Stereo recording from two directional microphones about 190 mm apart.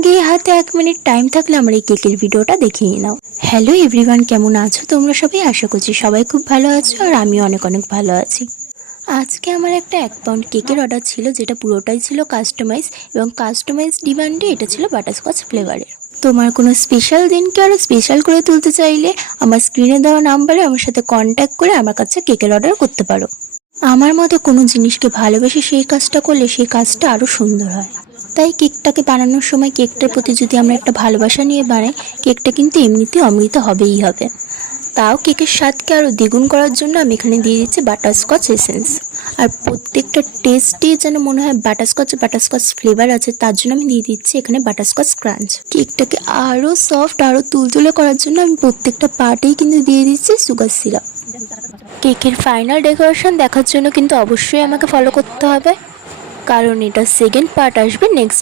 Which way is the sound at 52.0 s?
60° right (ahead or behind).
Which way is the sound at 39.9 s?
45° right (ahead or behind).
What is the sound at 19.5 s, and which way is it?
A woman's voice, 40° right (ahead or behind).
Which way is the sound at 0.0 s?
45° right (ahead or behind).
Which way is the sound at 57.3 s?
55° right (ahead or behind).